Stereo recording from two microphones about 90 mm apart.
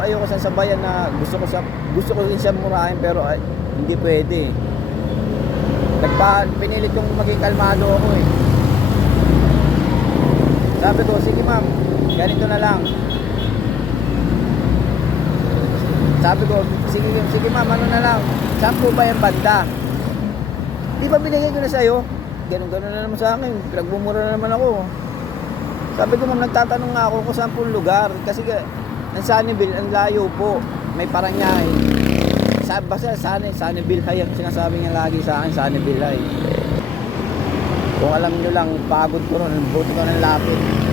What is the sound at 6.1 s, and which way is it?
Speech, 35° right (ahead or behind).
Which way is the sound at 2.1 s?
35° right (ahead or behind).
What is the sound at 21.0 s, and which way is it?
Speech, 40° right (ahead or behind).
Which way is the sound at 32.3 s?
25° right (ahead or behind).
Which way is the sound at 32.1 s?
10° right (ahead or behind).